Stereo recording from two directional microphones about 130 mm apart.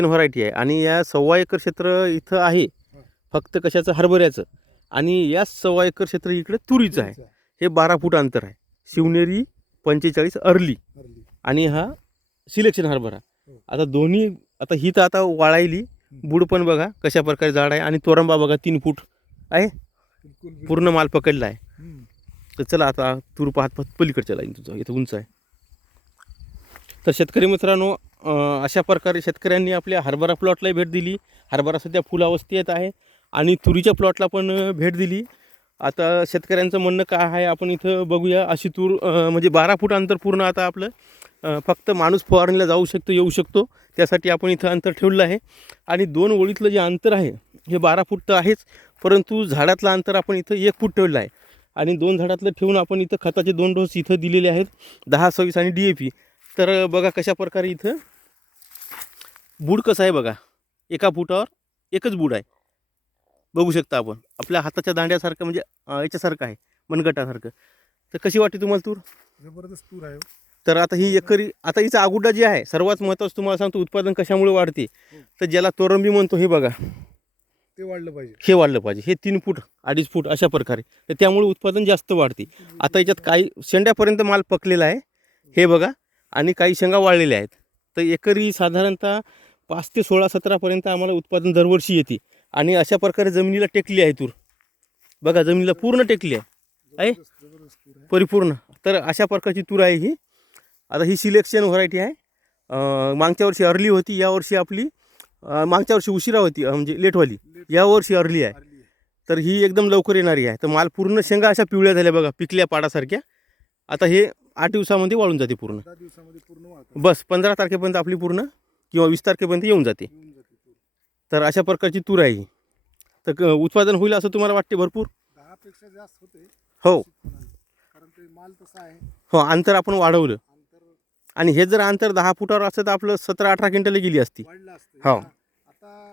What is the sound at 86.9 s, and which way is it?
Speech, 5° right (ahead or behind).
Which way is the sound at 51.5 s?
50° right (ahead or behind).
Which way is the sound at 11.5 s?
45° right (ahead or behind).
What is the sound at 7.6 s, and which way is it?
Speech, 25° right (ahead or behind).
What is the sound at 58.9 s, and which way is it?
Walk, centre (ahead or behind).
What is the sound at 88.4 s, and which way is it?
Speech, 45° right (ahead or behind).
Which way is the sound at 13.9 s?
90° right.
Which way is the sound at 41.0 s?
15° right (ahead or behind).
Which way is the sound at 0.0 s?
15° right (ahead or behind).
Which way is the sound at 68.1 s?
15° right (ahead or behind).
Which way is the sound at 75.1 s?
5° right (ahead or behind).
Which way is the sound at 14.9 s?
25° right (ahead or behind).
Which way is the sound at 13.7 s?
55° right (ahead or behind).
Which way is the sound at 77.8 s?
85° right.